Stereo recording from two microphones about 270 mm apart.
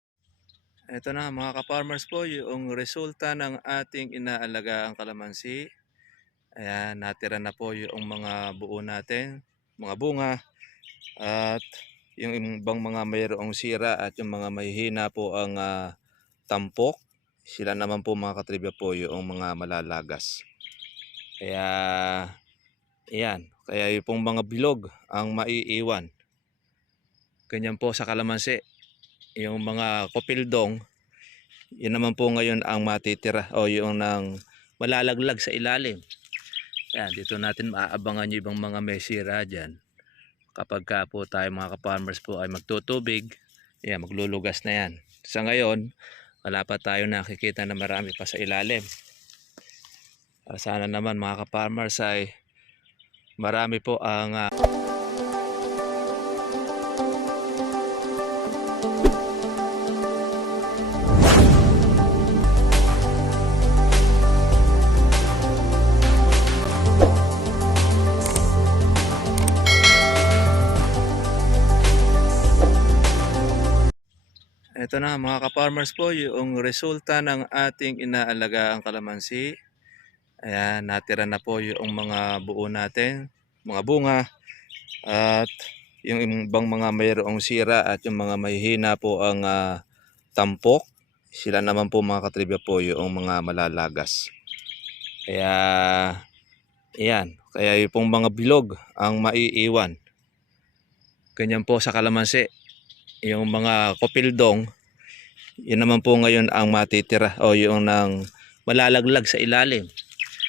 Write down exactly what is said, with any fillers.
Eto na mga ka-farmers po yung resulta ng ating inaalagang kalamansi. Ayan, natira na po yung mga buo natin, mga bunga. At yung ibang mga mayroong sira at yung mga mahihina po ang uh, tampok. Sila naman po mga katribya po yung mga malalagas. Kaya, ayan, kaya yung pong mga bilog ang maiiwan. Ganyan po sa kalamansi. Yung mga kopildong, yun naman po ngayon ang matitira o yung nang malalaglag sa ilalim. Ayan, dito natin maaabangan yung ibang mga may sira dyan. Kapag ka po tayo mga ka-farmers po ay magtutubig, ayan, maglulugas na yan. Sa ngayon, wala pa tayo nakikita na marami pa sa ilalim. Sana naman mga ka-farmers ay marami po ang uh, Ito na mga ka-farmers po yung resulta ng ating inaalagang kalamansi. Ayan, natira na po yung mga buo natin, mga bunga. At yung ibang mga mayroong sira at yung mga mahihina po ang uh, tampok. Sila naman po mga katribya po yung mga malalagas. Kaya, ayan, kaya yung pong mga bilog ang maiiwan. Ganyan po sa kalamansi. Yung mga kopildong, yun naman po ngayon ang matitira o yung nang malalaglag sa ilalim.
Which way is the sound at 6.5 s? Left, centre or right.
Centre.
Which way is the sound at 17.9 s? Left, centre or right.
Centre.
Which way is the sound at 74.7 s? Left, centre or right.
Left.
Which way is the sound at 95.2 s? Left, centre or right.
Centre.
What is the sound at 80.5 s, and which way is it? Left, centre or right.
Speech, centre.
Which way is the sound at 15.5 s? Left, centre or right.
Left.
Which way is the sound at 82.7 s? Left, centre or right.
Centre.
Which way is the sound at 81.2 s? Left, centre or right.
Left.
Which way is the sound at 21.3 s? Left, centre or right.
Centre.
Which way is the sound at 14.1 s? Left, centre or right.
Centre.